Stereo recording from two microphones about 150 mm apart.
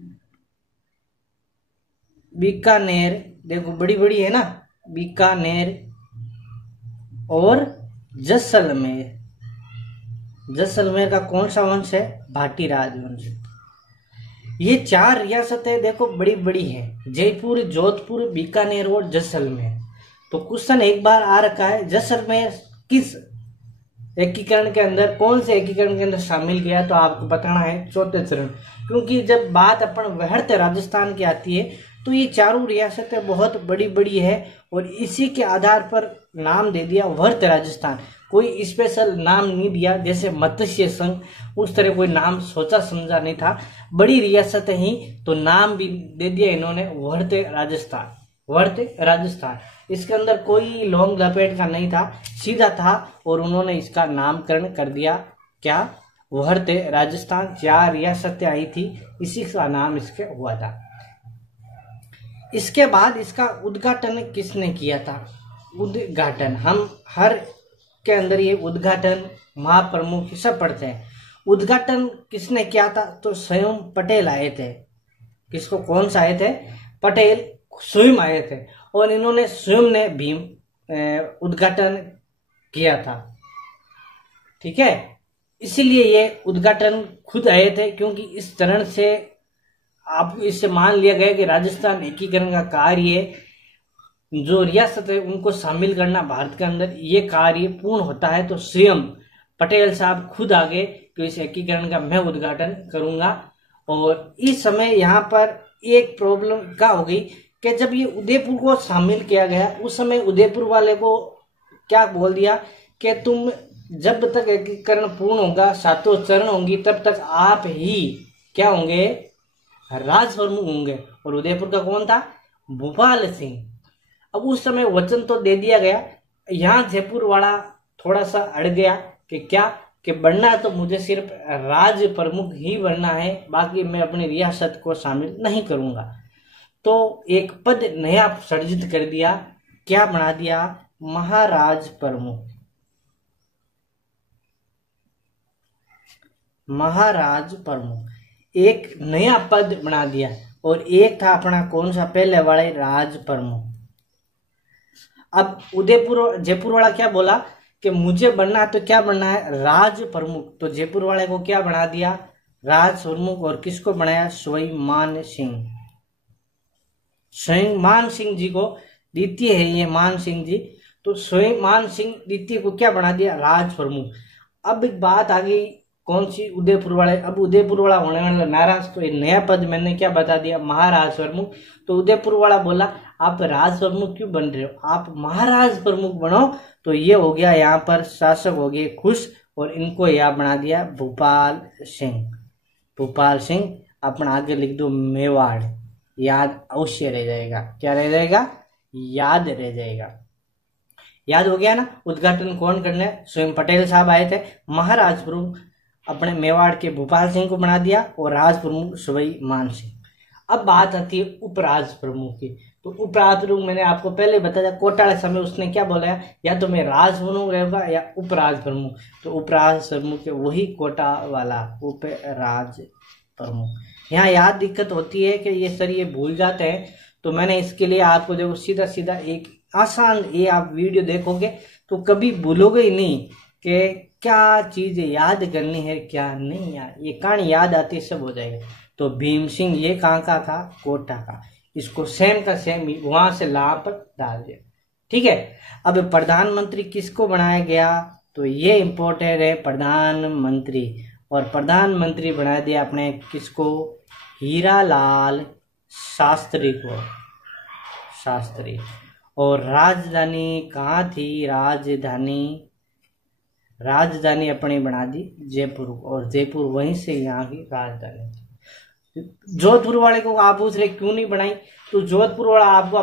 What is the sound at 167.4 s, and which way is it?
Speech, 40° left (ahead or behind).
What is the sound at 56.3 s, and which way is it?
A woman's voice, 35° left (ahead or behind).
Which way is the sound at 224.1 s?
45° left (ahead or behind).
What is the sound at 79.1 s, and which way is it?
Speech, 45° left (ahead or behind).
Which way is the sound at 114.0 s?
40° left (ahead or behind).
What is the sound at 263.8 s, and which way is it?
Speech, 45° left (ahead or behind).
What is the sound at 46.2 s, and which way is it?
A woman's voice, 45° left (ahead or behind).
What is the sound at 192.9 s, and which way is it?
Speech, 45° left (ahead or behind).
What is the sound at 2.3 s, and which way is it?
Speech, 40° left (ahead or behind).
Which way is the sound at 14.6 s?
45° left (ahead or behind).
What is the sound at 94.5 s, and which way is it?
Speech, 50° left (ahead or behind).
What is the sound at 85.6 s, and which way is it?
Speech, 45° left (ahead or behind).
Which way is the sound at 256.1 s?
45° left (ahead or behind).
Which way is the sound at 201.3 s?
40° left (ahead or behind).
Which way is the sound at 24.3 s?
45° left (ahead or behind).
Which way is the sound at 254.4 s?
40° left (ahead or behind).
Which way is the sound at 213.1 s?
50° left (ahead or behind).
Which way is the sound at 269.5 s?
45° left (ahead or behind).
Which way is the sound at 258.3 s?
40° left (ahead or behind).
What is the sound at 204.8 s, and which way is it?
Speech, 40° left (ahead or behind).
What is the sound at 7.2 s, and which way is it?
Speech, 45° left (ahead or behind).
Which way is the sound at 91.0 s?
40° left (ahead or behind).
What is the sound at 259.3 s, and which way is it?
Speech, 45° left (ahead or behind).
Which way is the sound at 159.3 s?
35° left (ahead or behind).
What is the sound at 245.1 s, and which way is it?
Speech, 50° left (ahead or behind).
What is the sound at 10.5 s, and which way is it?
Speech, 45° left (ahead or behind).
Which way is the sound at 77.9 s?
45° left (ahead or behind).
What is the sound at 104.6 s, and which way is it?
Speech, 40° left (ahead or behind).